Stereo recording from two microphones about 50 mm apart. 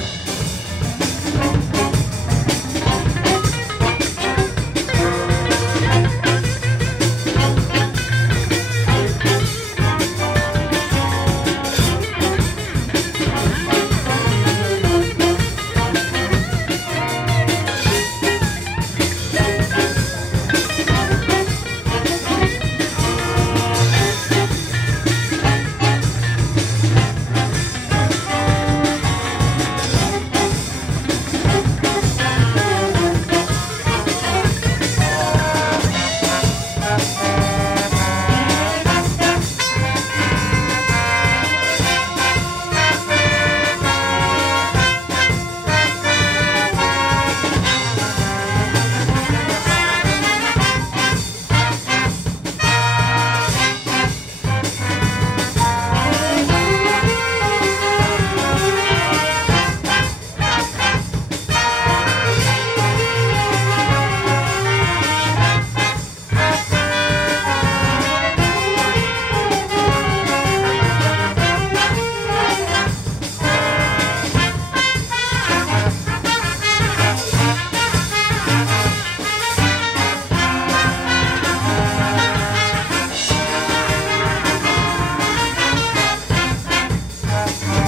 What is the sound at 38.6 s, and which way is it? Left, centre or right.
Music, left.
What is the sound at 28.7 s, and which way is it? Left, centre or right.
Music, centre.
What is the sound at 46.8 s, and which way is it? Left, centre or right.
Music, centre.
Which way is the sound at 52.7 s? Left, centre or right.
Centre.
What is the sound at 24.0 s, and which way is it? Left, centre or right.
Music, centre.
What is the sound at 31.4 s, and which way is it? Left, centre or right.
Music, left.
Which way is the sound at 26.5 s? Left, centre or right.
Centre.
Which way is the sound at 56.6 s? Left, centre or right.
Left.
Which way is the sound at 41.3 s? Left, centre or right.
Left.